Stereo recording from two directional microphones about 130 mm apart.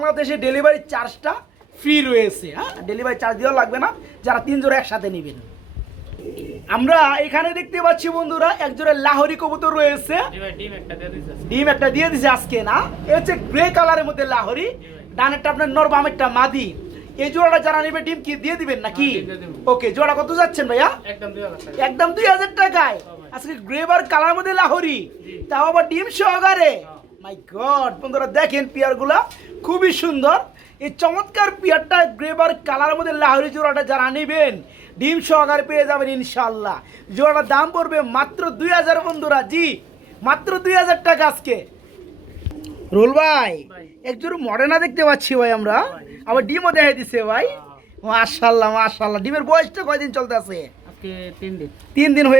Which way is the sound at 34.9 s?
15° right (ahead or behind).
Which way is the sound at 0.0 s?
Centre (ahead or behind).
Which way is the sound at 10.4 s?
35° right (ahead or behind).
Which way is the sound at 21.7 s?
5° right (ahead or behind).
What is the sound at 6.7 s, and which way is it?
A man's voice, 5° right (ahead or behind).